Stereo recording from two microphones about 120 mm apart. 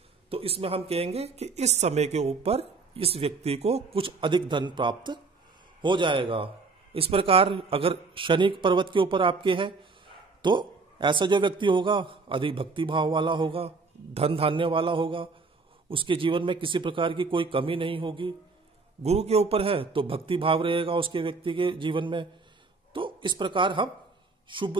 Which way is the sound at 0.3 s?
55° right (ahead or behind).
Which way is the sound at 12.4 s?
45° right (ahead or behind).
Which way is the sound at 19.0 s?
60° right (ahead or behind).